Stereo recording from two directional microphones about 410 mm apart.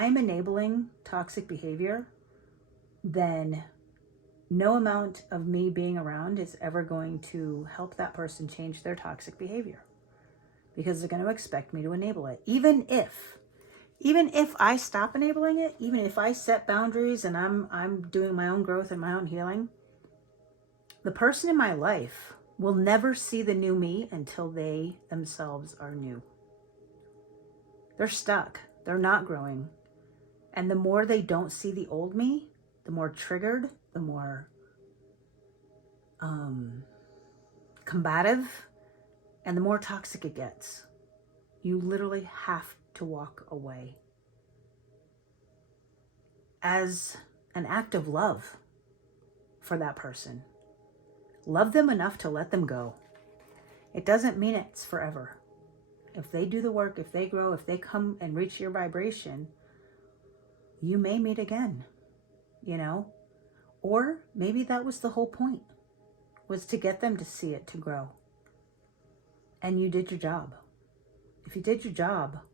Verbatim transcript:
I'm enabling toxic behavior, then no amount of me being around is ever going to help that person change their toxic behavior, because they're going to expect me to enable it. Even if, even if I stop enabling it, even if I set boundaries and I'm, I'm doing my own growth and my own healing, the person in my life will never see the new me until they themselves are new. They're stuck. They're not growing. And the more they don't see the old me, the more triggered, the more um, combative, and the more toxic it gets. You literally have to walk away. As an act of love for that person. Love them enough to let them go. It doesn't mean it's forever. If they do the work, if they grow, if they come and reach your vibration, you may meet again, you know? Or maybe that was the whole point, was to get them to see it, to grow. And you did your job. If you did your job,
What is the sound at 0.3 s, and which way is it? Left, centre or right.
Speech, centre.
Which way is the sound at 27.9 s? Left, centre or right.
Centre.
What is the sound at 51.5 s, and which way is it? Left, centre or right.
Speech, centre.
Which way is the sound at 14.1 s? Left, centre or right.
Centre.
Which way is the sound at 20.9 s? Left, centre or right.
Centre.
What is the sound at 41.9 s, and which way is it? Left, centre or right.
Speech, centre.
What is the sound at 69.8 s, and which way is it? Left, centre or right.
Speech, centre.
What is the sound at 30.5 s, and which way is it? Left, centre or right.
Speech, centre.